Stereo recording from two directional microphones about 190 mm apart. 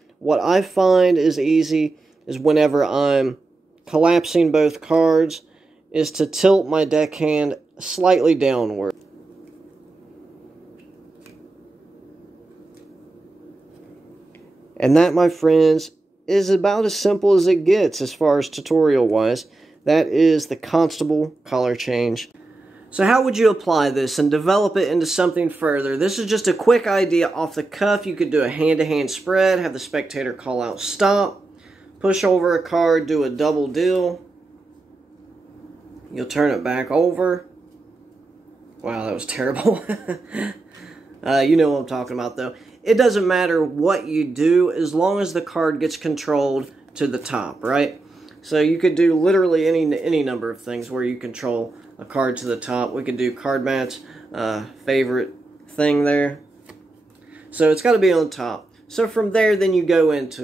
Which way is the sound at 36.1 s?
Centre (ahead or behind).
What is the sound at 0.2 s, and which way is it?
Speech, centre (ahead or behind).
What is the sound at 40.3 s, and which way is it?
Speech, 5° right (ahead or behind).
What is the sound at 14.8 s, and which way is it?
Speech, centre (ahead or behind).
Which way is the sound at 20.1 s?
Centre (ahead or behind).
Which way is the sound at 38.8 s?
5° right (ahead or behind).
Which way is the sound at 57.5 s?
5° right (ahead or behind).